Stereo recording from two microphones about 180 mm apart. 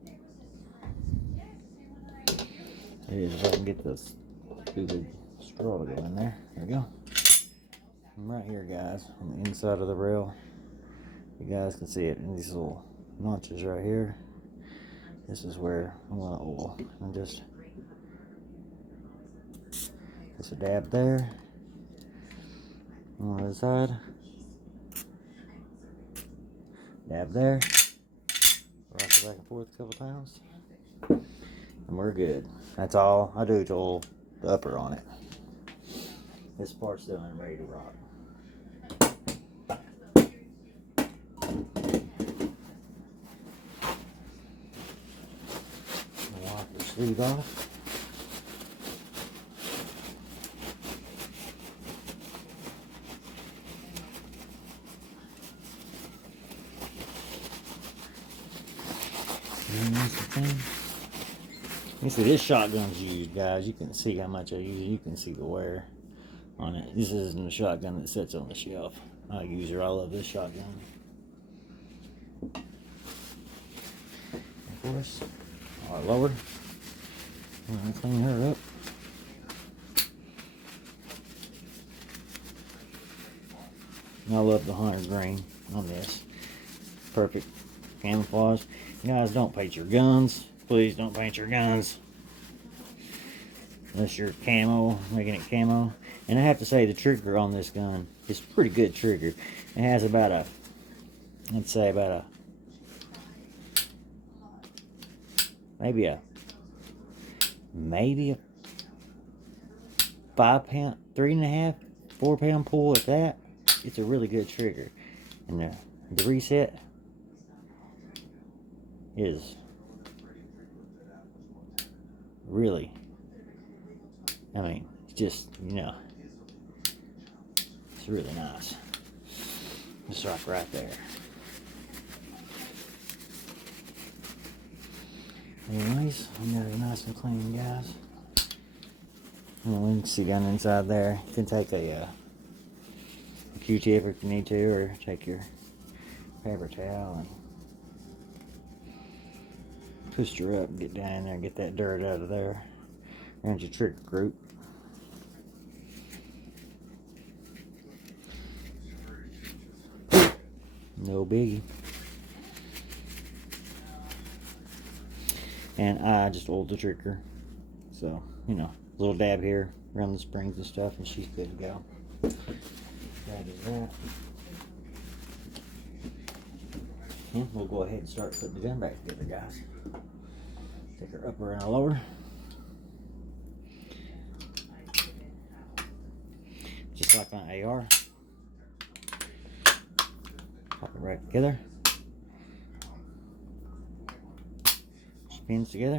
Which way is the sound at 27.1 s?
30° right (ahead or behind).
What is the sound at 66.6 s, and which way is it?
Speech, 30° right (ahead or behind).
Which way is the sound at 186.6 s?
40° right (ahead or behind).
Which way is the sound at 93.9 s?
40° right (ahead or behind).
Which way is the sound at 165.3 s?
35° right (ahead or behind).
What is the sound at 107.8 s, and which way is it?
Speech, 30° right (ahead or behind).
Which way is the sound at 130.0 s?
30° right (ahead or behind).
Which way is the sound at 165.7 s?
40° right (ahead or behind).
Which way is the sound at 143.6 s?
30° right (ahead or behind).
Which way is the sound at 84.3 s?
35° right (ahead or behind).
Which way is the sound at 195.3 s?
35° right (ahead or behind).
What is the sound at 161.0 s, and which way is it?
Speech, 30° right (ahead or behind).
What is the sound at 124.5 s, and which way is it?
Speech, 30° right (ahead or behind).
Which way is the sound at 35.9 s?
30° right (ahead or behind).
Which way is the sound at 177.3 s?
35° right (ahead or behind).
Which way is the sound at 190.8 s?
40° right (ahead or behind).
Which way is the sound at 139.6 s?
15° right (ahead or behind).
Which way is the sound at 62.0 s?
35° right (ahead or behind).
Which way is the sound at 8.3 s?
30° right (ahead or behind).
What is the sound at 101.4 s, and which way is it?
Speech, 35° right (ahead or behind).